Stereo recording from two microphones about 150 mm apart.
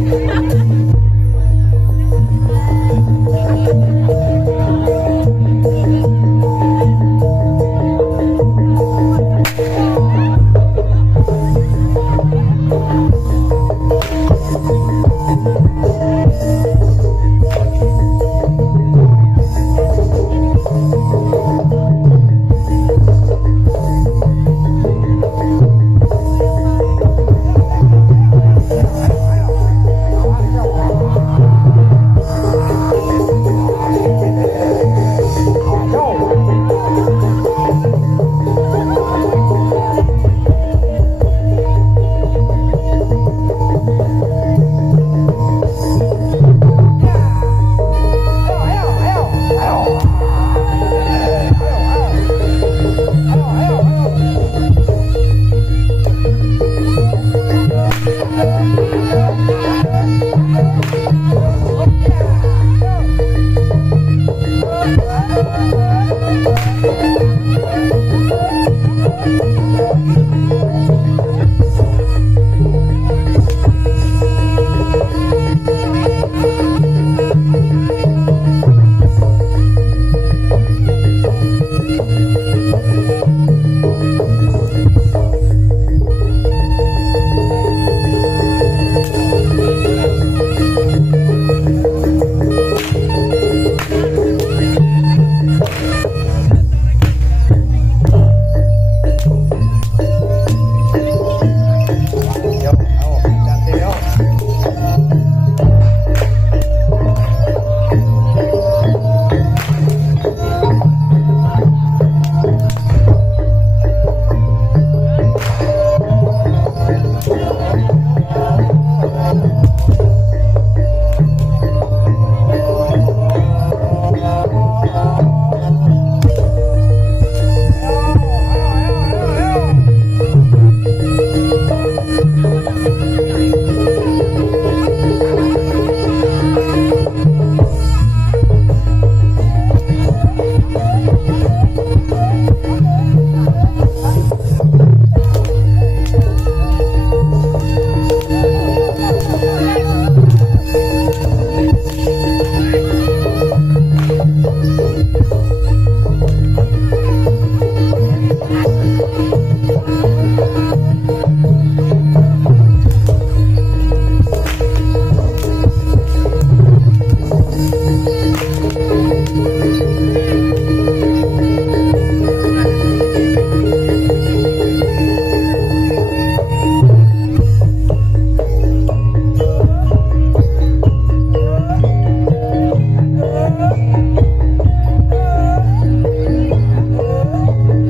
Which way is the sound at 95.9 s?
15° left (ahead or behind).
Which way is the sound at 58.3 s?
10° left (ahead or behind).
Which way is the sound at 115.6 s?
Centre (ahead or behind).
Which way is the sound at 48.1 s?
25° left (ahead or behind).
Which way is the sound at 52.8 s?
30° left (ahead or behind).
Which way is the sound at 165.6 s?
20° left (ahead or behind).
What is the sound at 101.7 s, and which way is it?
Music, 5° left (ahead or behind).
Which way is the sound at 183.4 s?
20° left (ahead or behind).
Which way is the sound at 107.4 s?
10° left (ahead or behind).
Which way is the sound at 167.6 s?
20° left (ahead or behind).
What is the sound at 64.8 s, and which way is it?
Music, 5° left (ahead or behind).